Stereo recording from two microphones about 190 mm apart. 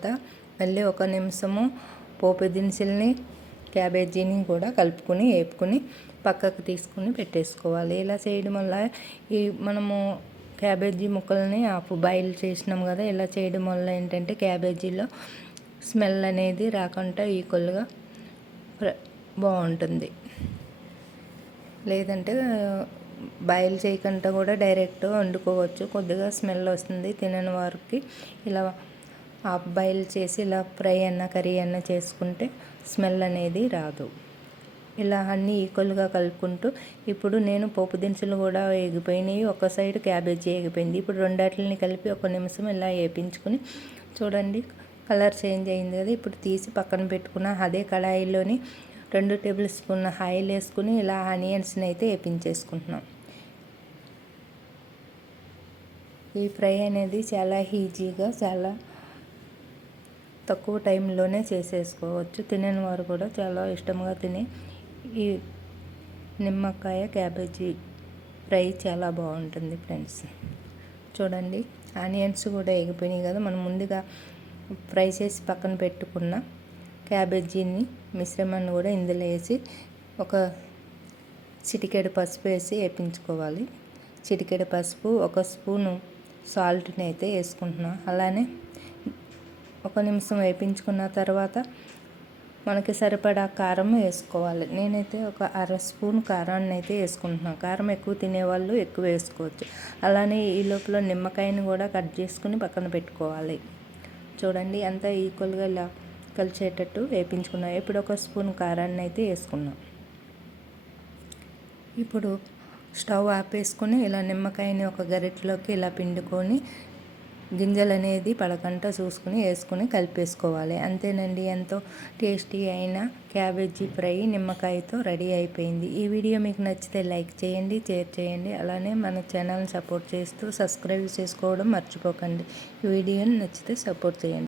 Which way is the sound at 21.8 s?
15° right (ahead or behind).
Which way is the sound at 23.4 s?
15° right (ahead or behind).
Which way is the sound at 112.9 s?
15° right (ahead or behind).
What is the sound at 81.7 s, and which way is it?
A woman's voice, 15° right (ahead or behind).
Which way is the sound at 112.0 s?
15° right (ahead or behind).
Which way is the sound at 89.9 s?
10° right (ahead or behind).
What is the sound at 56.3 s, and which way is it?
A woman's voice, 15° right (ahead or behind).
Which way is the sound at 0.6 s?
15° right (ahead or behind).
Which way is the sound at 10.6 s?
10° right (ahead or behind).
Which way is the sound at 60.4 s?
10° right (ahead or behind).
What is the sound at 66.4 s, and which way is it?
A woman's voice, 10° right (ahead or behind).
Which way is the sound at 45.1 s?
10° right (ahead or behind).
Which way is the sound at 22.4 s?
15° right (ahead or behind).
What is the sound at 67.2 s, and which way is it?
A woman's voice, 10° right (ahead or behind).